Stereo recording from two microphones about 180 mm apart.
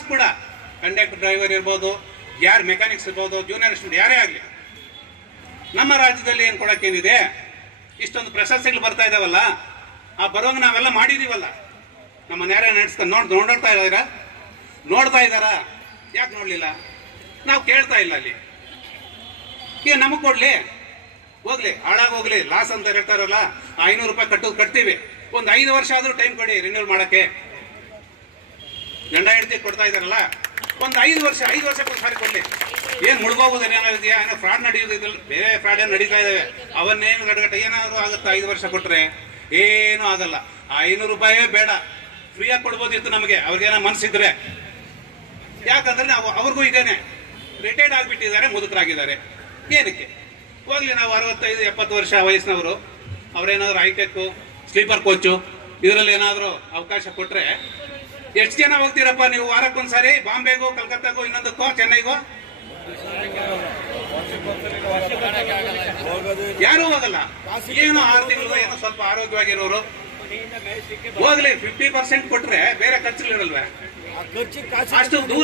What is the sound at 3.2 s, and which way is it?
A man's voice, 55° right (ahead or behind).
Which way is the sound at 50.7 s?
30° right (ahead or behind).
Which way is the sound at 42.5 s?
30° right (ahead or behind).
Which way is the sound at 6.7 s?
30° right (ahead or behind).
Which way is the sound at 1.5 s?
30° right (ahead or behind).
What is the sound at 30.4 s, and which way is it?
Typing, 55° left (ahead or behind).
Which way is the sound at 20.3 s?
55° right (ahead or behind).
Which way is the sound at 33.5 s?
30° right (ahead or behind).